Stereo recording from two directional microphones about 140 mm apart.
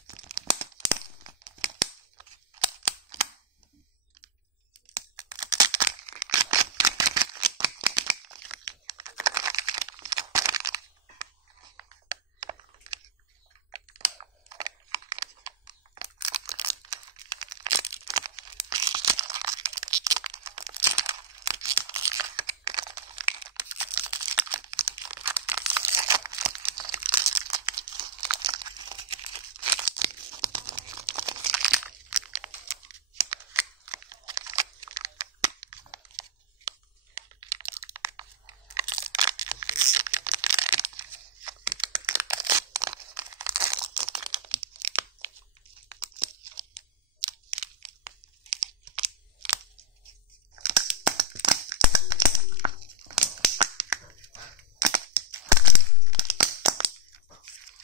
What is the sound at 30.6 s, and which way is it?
Crumpling, 20° right (ahead or behind).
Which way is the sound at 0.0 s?
25° right (ahead or behind).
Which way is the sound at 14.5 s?
25° right (ahead or behind).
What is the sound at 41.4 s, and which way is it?
Tearing, 30° right (ahead or behind).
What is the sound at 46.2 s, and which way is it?
Crunch, 15° right (ahead or behind).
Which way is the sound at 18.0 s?
25° right (ahead or behind).